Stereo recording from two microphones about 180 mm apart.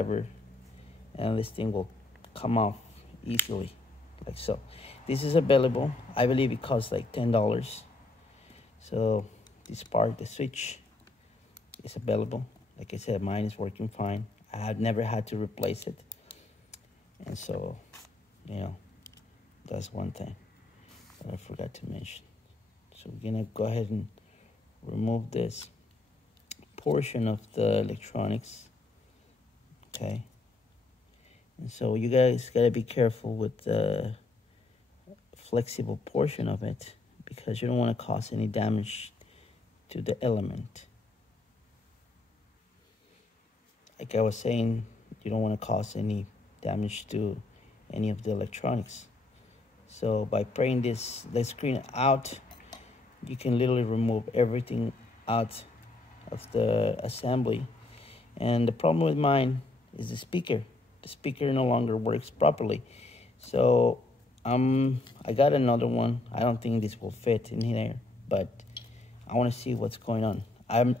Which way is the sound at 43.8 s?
40° left (ahead or behind).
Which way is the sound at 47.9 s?
40° left (ahead or behind).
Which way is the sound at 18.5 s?
35° left (ahead or behind).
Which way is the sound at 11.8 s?
35° left (ahead or behind).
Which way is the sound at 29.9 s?
35° left (ahead or behind).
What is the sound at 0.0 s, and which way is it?
Speech, 40° left (ahead or behind).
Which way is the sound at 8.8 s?
35° left (ahead or behind).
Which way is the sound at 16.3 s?
40° left (ahead or behind).